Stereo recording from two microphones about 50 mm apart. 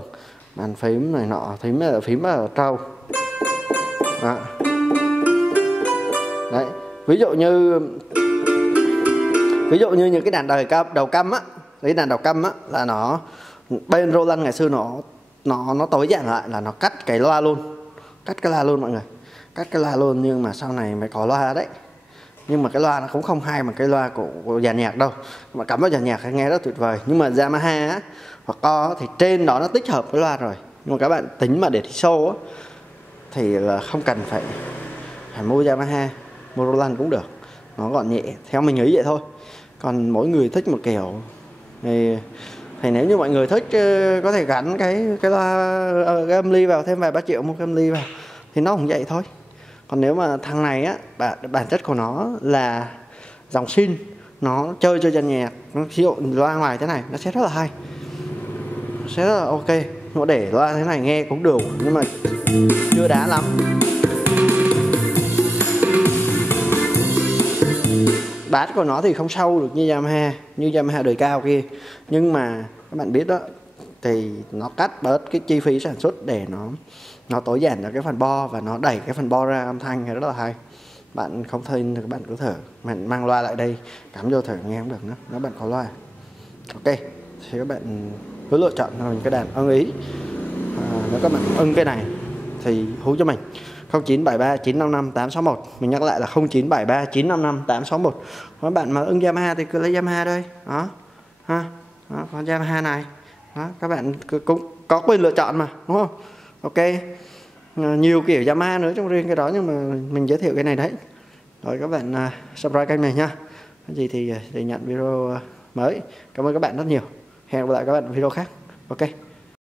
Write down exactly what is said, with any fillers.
bàn phím này nọ, phím là phím ở trâu. Đó. Đấy, ví dụ như ví dụ như những cái đàn đời đầu câm á, cái đàn đầu câm á là nó bên Roland ngày xưa nó nó nó tối giản lại là nó cắt cái loa luôn, cắt cái loa luôn mọi người, cắt cái loa luôn, nhưng mà sau này mới có loa đấy. Nhưng mà cái loa nó cũng không hay mà cái loa của, của dàn nhạc đâu, mà cắm vào dàn nhạc nghe rất tuyệt vời. Nhưng mà Yamaha á, hoặc Co thì trên đó nó tích hợp cái loa rồi, nhưng mà các bạn tính mà để thi show á, thì là không cần phải phải mua Yamaha, mua Roland cũng được, nó gọn nhẹ, theo mình nghĩ vậy thôi. Còn mỗi người thích một kiểu thì, thì nếu như mọi người thích có thể gắn cái cái loa cái âm ly vào, thêm vài ba triệu mua cái âm ly vào thì nó cũng vậy thôi. Còn nếu mà thằng này á, bản, bản chất của nó là dòng xin, nó chơi cho dàn nhạc, nó ví dụ loa ngoài thế này nó sẽ rất là hay, sẽ rất là ok. Nó để loa thế này nghe cũng đủ, nhưng mà chưa đá lắm. Bass của nó thì không sâu được như Yamaha, như Yamaha đời cao kia. Nhưng mà các bạn biết đó, thì nó cắt bớt cái chi phí sản xuất để nó nó tối giản ở cái phần bo, và nó đẩy cái phần bo ra âm thanh rất là hay. Bạn không tin thì các bạn cứ thử, mình mang loa lại đây cắm vô thử nghe không được nữa, nếu bạn có loa. Ok, thì các bạn cứ lựa chọn những cái đàn ưng ý. À, nếu các bạn ưng cái này thì hú cho mình không chín bảy ba chín năm năm tám sáu một. Mình nhắc lại là không chín bảy ba chín năm năm tám sáu một. Các bạn mà ưng Yamaha thì cứ lấy Yamaha đây. Đó. Ha. Đó, con Yamaha này. Đó, các bạn cũng có quyền lựa chọn mà, đúng không? Ok. Nhiều kiểu Yamaha nữa trong riêng cái đó, nhưng mà mình giới thiệu cái này đấy. Rồi các bạn uh, subscribe kênh này nha. Cái gì thì để nhận video uh, mới. Cảm ơn các bạn rất nhiều. Hẹn gặp lại các bạn video khác. Ok.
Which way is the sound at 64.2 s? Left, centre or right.
Right.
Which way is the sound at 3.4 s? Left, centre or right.
Left.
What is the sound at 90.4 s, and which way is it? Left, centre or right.
Vehicle, left.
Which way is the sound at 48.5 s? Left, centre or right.
Centre.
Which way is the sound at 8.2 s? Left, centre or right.
Centre.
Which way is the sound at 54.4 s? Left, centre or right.
Centre.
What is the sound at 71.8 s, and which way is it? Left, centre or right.
A man's voice, centre.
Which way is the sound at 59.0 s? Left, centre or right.
Centre.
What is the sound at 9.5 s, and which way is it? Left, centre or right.
A man's voice, centre.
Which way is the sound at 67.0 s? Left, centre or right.
Right.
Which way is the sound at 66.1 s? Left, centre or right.
Left.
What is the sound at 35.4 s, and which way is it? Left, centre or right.
A man's voice, centre.